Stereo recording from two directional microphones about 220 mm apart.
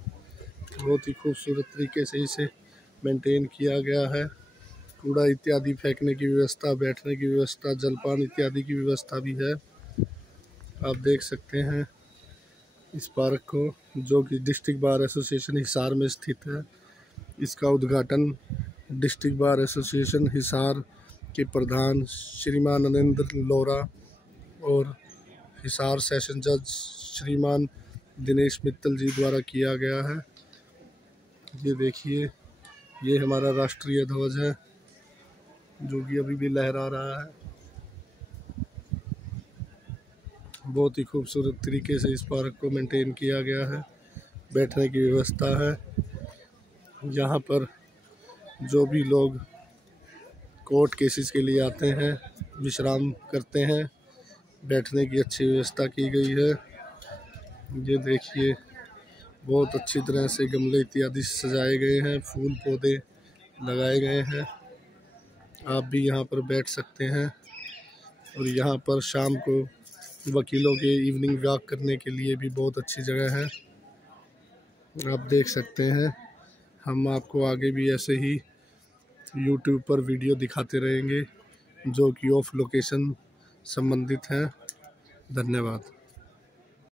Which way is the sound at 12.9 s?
5° right (ahead or behind).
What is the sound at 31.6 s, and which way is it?
Speech, 15° right (ahead or behind).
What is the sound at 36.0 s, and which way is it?
Speech, 5° left (ahead or behind).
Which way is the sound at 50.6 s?
5° right (ahead or behind).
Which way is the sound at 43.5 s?
10° right (ahead or behind).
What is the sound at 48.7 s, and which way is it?
Speech, 5° right (ahead or behind).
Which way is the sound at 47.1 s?
10° right (ahead or behind).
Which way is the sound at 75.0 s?
10° left (ahead or behind).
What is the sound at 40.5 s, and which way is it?
Speech, centre (ahead or behind).